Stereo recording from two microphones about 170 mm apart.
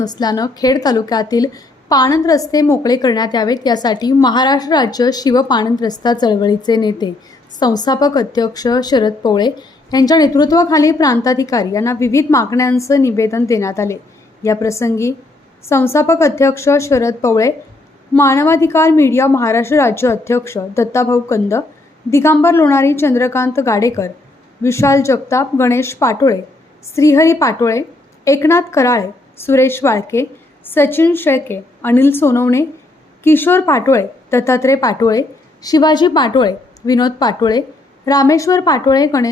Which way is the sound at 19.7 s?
15° left (ahead or behind).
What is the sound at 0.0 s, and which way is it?
A woman's voice, 25° left (ahead or behind).